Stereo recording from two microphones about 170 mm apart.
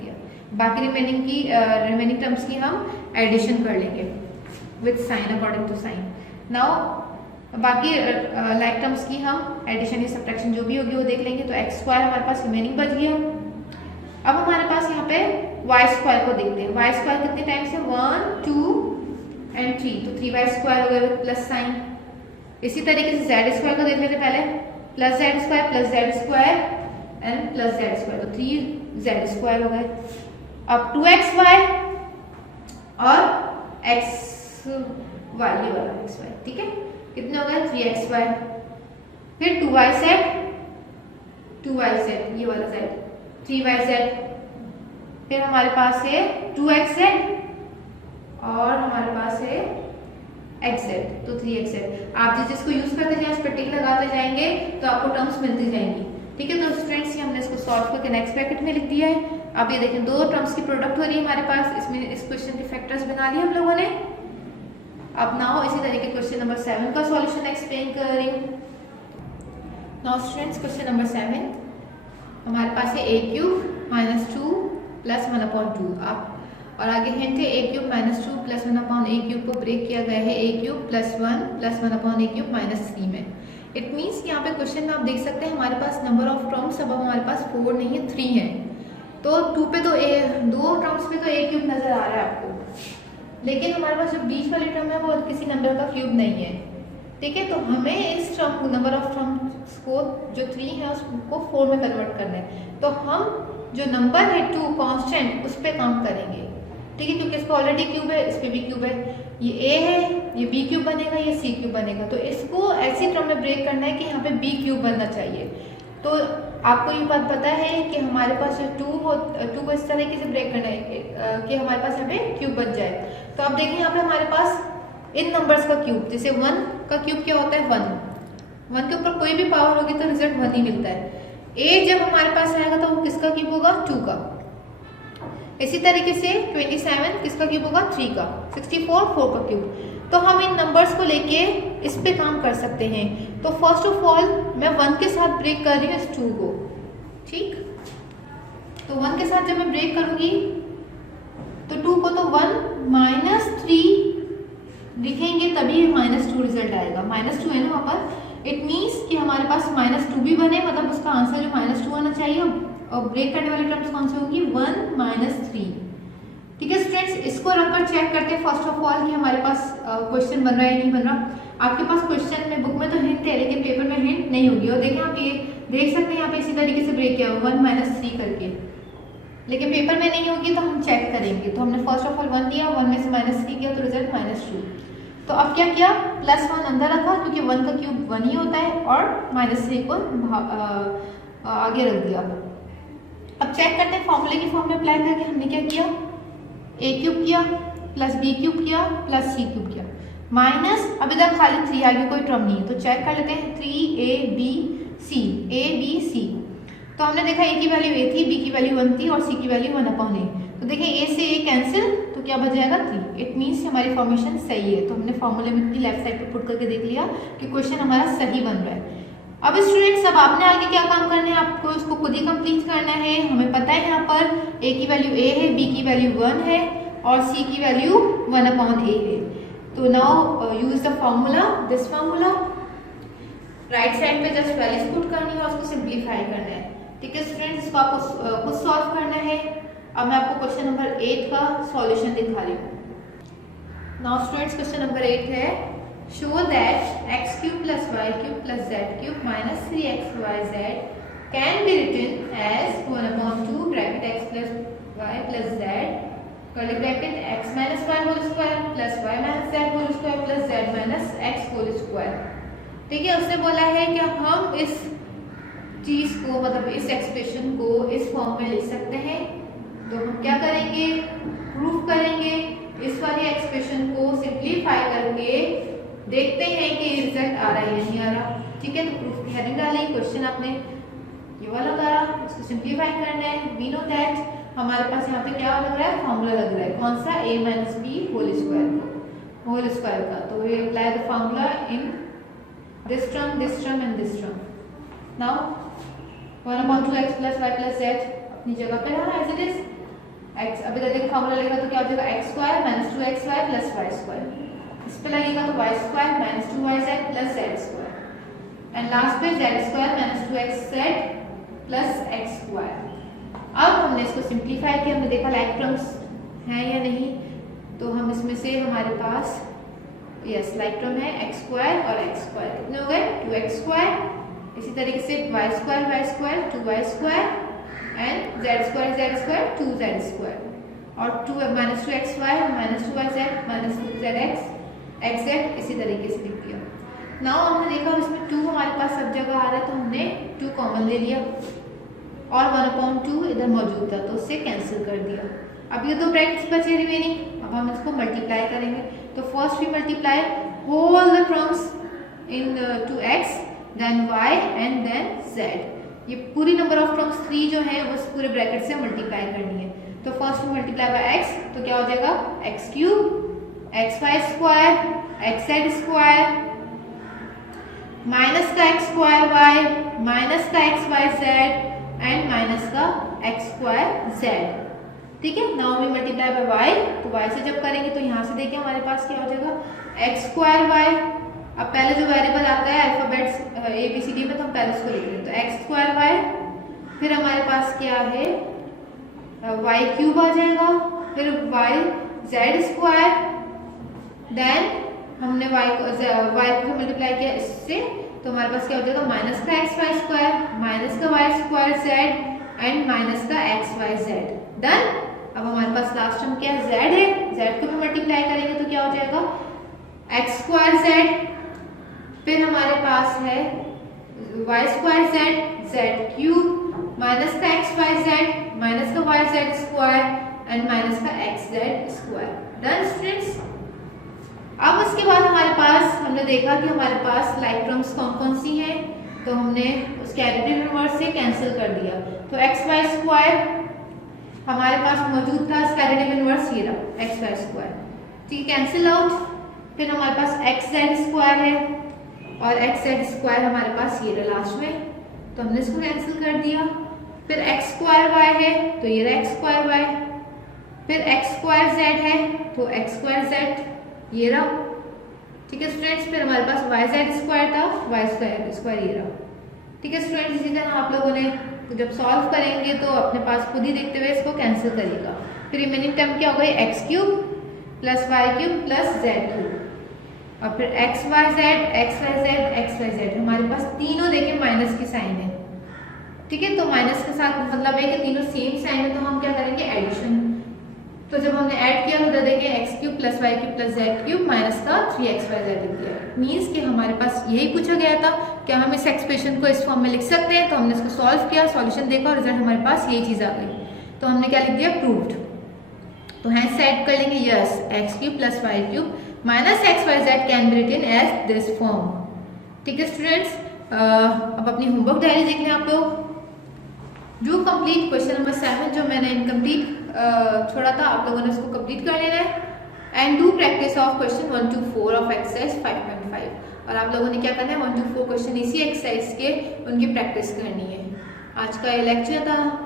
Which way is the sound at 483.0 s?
75° left (ahead or behind).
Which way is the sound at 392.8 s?
50° left (ahead or behind).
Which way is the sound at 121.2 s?
40° left (ahead or behind).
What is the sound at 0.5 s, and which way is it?
A woman's voice, 55° left (ahead or behind).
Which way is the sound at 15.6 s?
45° left (ahead or behind).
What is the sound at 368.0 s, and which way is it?
A woman's voice, 45° left (ahead or behind).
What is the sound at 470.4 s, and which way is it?
A woman's voice, 60° left (ahead or behind).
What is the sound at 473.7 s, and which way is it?
A woman's voice, 65° left (ahead or behind).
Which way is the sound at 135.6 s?
50° left (ahead or behind).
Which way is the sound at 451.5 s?
60° left (ahead or behind).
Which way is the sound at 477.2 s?
65° left (ahead or behind).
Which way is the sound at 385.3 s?
50° left (ahead or behind).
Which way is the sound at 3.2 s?
65° left (ahead or behind).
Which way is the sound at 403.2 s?
55° left (ahead or behind).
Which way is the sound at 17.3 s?
45° left (ahead or behind).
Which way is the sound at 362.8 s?
40° left (ahead or behind).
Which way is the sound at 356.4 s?
50° left (ahead or behind).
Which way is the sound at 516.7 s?
60° left (ahead or behind).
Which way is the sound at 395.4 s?
50° left (ahead or behind).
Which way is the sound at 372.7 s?
50° left (ahead or behind).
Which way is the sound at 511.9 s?
60° left (ahead or behind).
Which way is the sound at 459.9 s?
65° left (ahead or behind).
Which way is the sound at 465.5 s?
55° left (ahead or behind).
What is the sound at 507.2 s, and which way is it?
A woman's voice, 55° left (ahead or behind).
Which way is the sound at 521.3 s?
60° left (ahead or behind).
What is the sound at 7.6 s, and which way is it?
A woman's voice, 50° left (ahead or behind).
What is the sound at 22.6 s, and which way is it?
A woman's voice, 60° left (ahead or behind).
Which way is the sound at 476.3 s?
55° left (ahead or behind).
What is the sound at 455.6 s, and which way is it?
A woman's voice, 65° left (ahead or behind).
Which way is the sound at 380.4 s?
55° left (ahead or behind).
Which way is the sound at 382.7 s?
50° left (ahead or behind).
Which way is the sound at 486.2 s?
75° left (ahead or behind).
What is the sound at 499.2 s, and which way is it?
A woman's voice, 70° left (ahead or behind).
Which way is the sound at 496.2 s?
70° left (ahead or behind).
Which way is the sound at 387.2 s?
50° left (ahead or behind).